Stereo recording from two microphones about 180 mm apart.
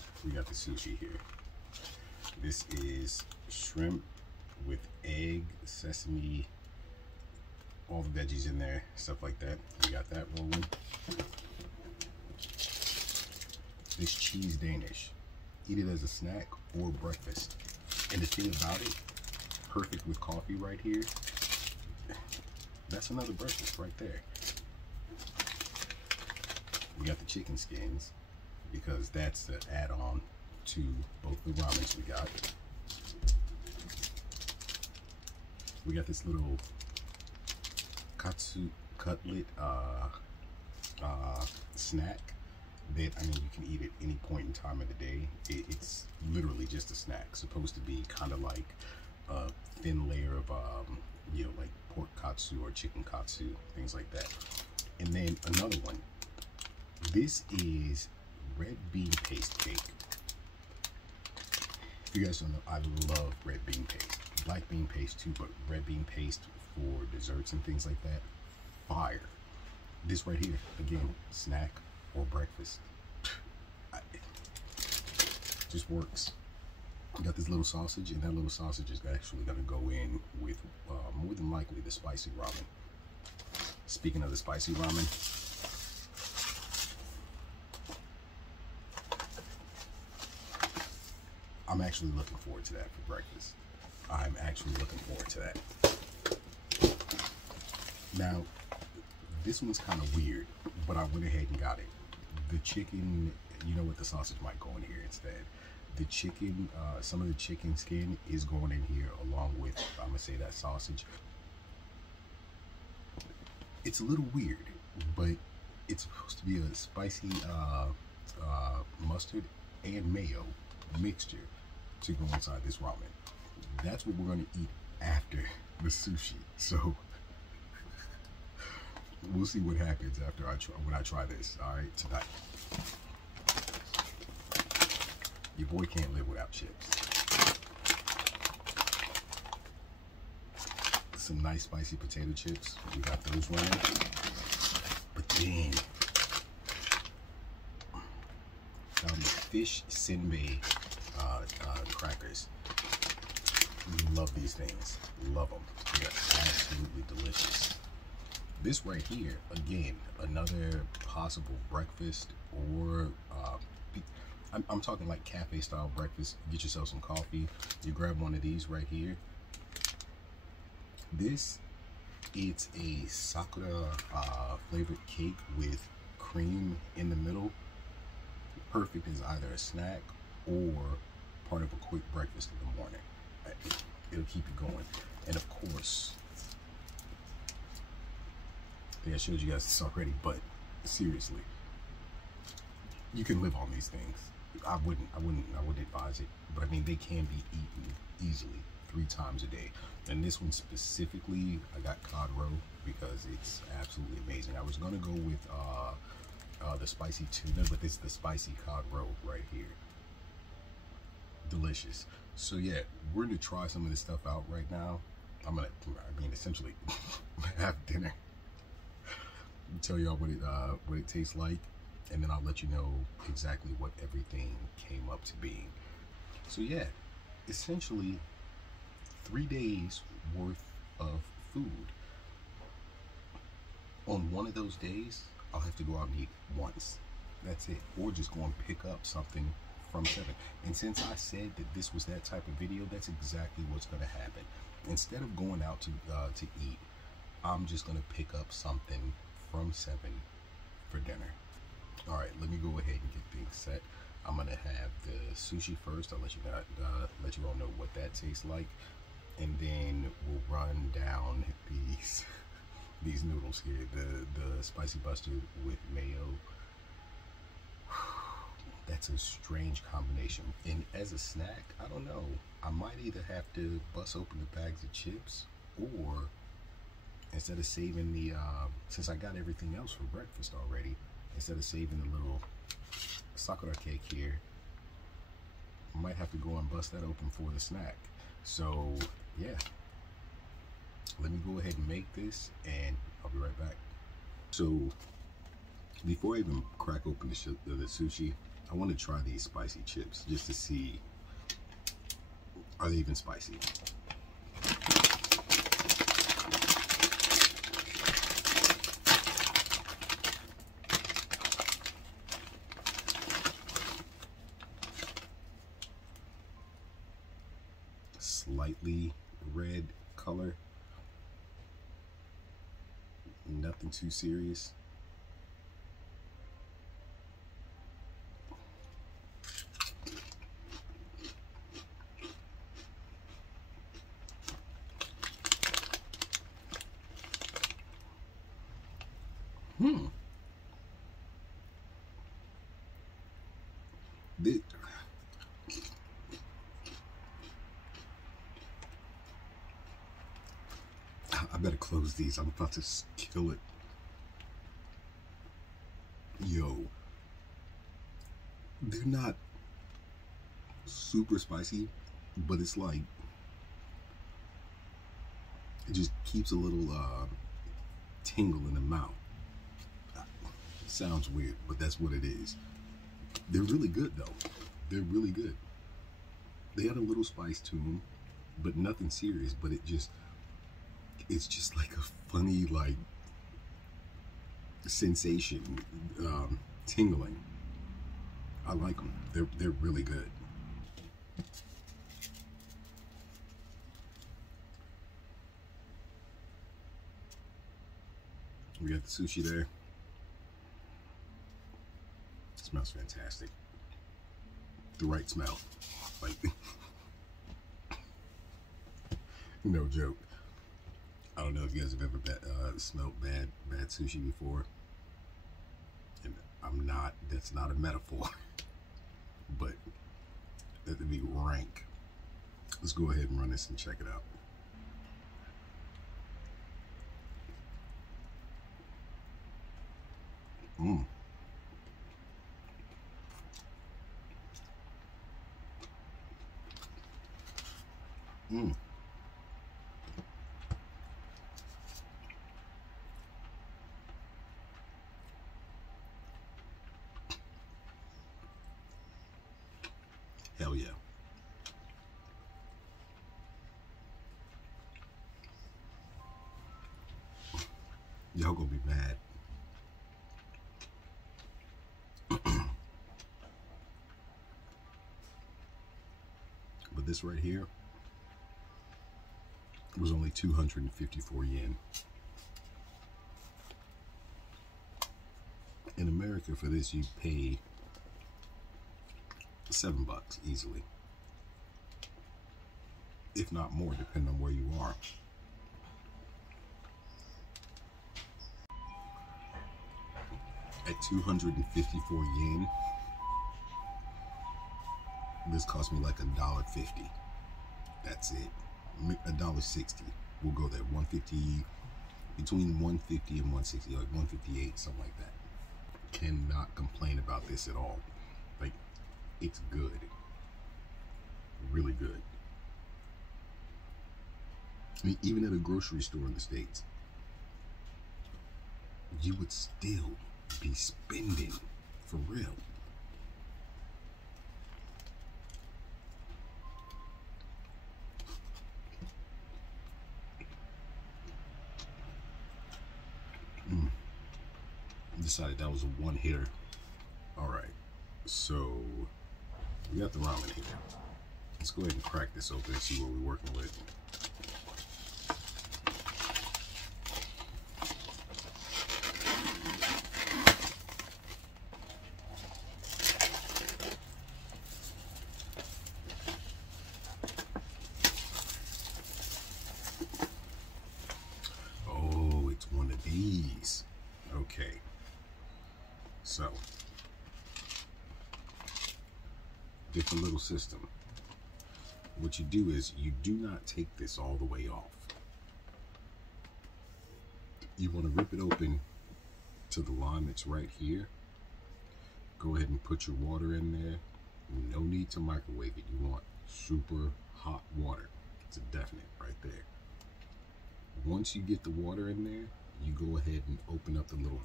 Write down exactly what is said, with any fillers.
We got the sushi here. This is shrimp with egg, sesame, all the veggies in there, stuff like that. We got that rolling. This cheese Danish. Eat it as a snack or breakfast. And the thing about it, perfect with coffee right here. That's another breakfast right there. We got the chicken skins because that's the add-on to both the ramens we got. We got this little katsu cutlet uh, uh, snack that, I mean, you can eat at any point in time of the day. It, it's literally just a snack, supposed to be kind of like a thin layer of, um, you know, like pork katsu or chicken katsu, things like that. And then another one. This is red bean paste cake. If you guys don't know, I love red bean paste. Black bean paste too, but red bean paste for desserts and things like that, fire. This right here, again, snack or breakfast. I, it just works. You got this little sausage, and that little sausage is actually going to go in with uh, more than likely the spicy ramen. Speaking of the spicy ramen, I'm actually looking forward to that for breakfast. I'm actually looking forward to that. Now, this one's kind of weird, but I went ahead and got it. The chicken, you know what, the sausage might go in here instead. The chicken, uh, some of the chicken skin is going in here along with, I'm gonna say, that sausage. It's a little weird, but it's supposed to be a spicy uh, uh, mustard and mayo mixture to go inside this ramen. That's what we're gonna eat after the sushi. So we'll see what happens after I try when I try this. All right, tonight. Your boy can't live without chips. Some nice spicy potato chips. We got those running. But then um, fish senbei uh, uh, crackers. Love these things. Love them. They're absolutely delicious. This right here, again, another possible breakfast or uh, I'm, I'm talking like cafe style breakfast. Get yourself some coffee. You grab one of these right here. This, it's a sakura uh, flavored cake with cream in the middle. Perfect as either a snack or part of a quick breakfast in the morning. It'll keep you going. And of course, I think I showed you guys this already, but seriously, you can live on these things. I wouldn't, I wouldn't, I wouldn't advise it, but I mean, they can be eaten easily three times a day. And this one specifically, I got cod roe because it's absolutely amazing. I was gonna go with uh, uh, the spicy tuna, but this is the spicy cod roe right here. Delicious. So yeah, we're gonna try some of this stuff out right now. I'm gonna, I mean, essentially have dinner. Tell y'all what it uh, what it tastes like, and then I'll let you know exactly what everything came up to being. So yeah, essentially three days worth of food. On one of those days, I'll have to go out and eat once. That's it. Or just go and pick up something from seven. And since I said that this was that type of video, that's exactly what's going to happen. Instead of going out to uh, to eat, I'm just going to pick up something from seven for dinner. All right, let me go ahead and get things set. I'm going to have the sushi first. I'll let you not, uh, let you all know what that tastes like. And then we'll run down these these noodles here. The, the spicy mustard with mayo. That's a strange combination. And as a snack, I don't know. I might either have to bust open the bags of chips, or instead of saving the, uh, since I got everything else for breakfast already, instead of saving the little sakura cake here, I might have to go and bust that open for the snack. So yeah, let me go ahead and make this, and I'll be right back. So before I even crack open the, sh the sushi, I want to try these spicy chips just to see, are they even spicy? slightly red color. Nothing too serious. Hmm. The, I better close these. I'm about to kill it. Yo. They're not super spicy, but it's like, it just keeps a little uh, tingle in the mouth. Sounds weird, but that's what it is. They're really good though. They're really good. They had a little spice to them, but nothing serious. But it just, it's just like a funny like sensation, um, tingling. I like them. They're they're really good. We got the sushi there. Smells fantastic. The right smell. Like, no joke. I don't know if you guys have ever bad, uh, smelled bad, bad sushi before. And I'm not, that's not a metaphor. But that would be rank. Let's go ahead and run this and check it out. Mmm. Mm. Hell yeah. Y'all gonna be mad. But this right here was only two hundred fifty-four yen. In America, for this, you pay seven bucks easily, if not more, depending on where you are. At two hundred fifty-four yen, this cost me like a dollar fifty. That's it. A dollar sixty. We'll go there. One fifty, between one fifty and one sixty, like one fifty-eight, something like that. Cannot complain about this at all. Like, it's good. Really good. I mean, even at a grocery store in the States, you would still be spending for real. Decided that was a one hitter. All right, so we got the ramen here. Let's go ahead and crack this open and see what we're working with. Oh, it's one of these. Okay. So, different little system. What you do is you do not take this all the way off. You want to rip it open to the line that's right here. Go ahead and put your water in there. No need to microwave it. You want super hot water. It's a definite right there. Once you get the water in there, you go ahead and open up the little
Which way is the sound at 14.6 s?
5° left (ahead or behind).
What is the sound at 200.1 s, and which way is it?
Speech, 5° left (ahead or behind).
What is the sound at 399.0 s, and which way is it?
Speech, centre (ahead or behind).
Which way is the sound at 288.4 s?
10° left (ahead or behind).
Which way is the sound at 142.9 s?
Centre (ahead or behind).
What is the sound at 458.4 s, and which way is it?
Speech, centre (ahead or behind).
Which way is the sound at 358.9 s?
Centre (ahead or behind).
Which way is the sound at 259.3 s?
10° left (ahead or behind).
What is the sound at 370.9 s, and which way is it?
Speech, 5° left (ahead or behind).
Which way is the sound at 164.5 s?
5° left (ahead or behind).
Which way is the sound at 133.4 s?
15° right (ahead or behind).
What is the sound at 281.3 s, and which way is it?
Speech, 10° left (ahead or behind).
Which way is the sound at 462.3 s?
5° right (ahead or behind).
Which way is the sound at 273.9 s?
5° left (ahead or behind).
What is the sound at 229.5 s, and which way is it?
Speech, 5° left (ahead or behind).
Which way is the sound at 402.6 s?
Centre (ahead or behind).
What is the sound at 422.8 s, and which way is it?
Speech, centre (ahead or behind).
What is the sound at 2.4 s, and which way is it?
Speech, 5° left (ahead or behind).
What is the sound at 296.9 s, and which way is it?
Speech, centre (ahead or behind).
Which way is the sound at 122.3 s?
10° left (ahead or behind).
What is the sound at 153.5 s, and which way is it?
Speech, 10° left (ahead or behind).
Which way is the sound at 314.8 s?
Centre (ahead or behind).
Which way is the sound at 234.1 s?
5° left (ahead or behind).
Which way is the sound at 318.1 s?
Centre (ahead or behind).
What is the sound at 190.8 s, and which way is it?
Speech, 10° left (ahead or behind).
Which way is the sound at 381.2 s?
Centre (ahead or behind).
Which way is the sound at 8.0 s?
5° left (ahead or behind).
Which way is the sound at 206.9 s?
5° left (ahead or behind).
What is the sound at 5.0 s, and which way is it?
Speech, 5° left (ahead or behind).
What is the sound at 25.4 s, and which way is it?
Typing, 5° left (ahead or behind).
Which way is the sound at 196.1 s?
5° left (ahead or behind).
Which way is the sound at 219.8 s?
5° left (ahead or behind).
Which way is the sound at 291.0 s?
Centre (ahead or behind).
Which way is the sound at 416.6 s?
Centre (ahead or behind).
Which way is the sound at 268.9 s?
10° left (ahead or behind).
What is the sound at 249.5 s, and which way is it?
A man's voice, 5° left (ahead or behind).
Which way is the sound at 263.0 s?
10° left (ahead or behind).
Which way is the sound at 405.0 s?
Centre (ahead or behind).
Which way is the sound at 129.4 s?
5° left (ahead or behind).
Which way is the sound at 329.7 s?
Centre (ahead or behind).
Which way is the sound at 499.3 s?
5° left (ahead or behind).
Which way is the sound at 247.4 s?
Centre (ahead or behind).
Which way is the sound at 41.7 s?
5° left (ahead or behind).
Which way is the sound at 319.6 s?
Centre (ahead or behind).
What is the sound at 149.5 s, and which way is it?
Speech, 5° left (ahead or behind).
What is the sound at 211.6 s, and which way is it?
Speech, 5° left (ahead or behind).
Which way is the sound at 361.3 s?
5° left (ahead or behind).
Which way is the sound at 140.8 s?
5° left (ahead or behind).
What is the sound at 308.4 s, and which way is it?
Typewriter, centre (ahead or behind).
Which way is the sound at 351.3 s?
Centre (ahead or behind).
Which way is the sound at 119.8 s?
10° left (ahead or behind).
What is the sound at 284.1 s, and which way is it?
Speech, 5° right (ahead or behind).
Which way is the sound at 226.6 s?
5° left (ahead or behind).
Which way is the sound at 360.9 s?
5° left (ahead or behind).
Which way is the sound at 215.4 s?
5° left (ahead or behind).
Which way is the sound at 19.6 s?
15° left (ahead or behind).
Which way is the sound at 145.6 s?
15° right (ahead or behind).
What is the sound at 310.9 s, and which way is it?
Typewriter, centre (ahead or behind).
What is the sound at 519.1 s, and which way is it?
Speech, centre (ahead or behind).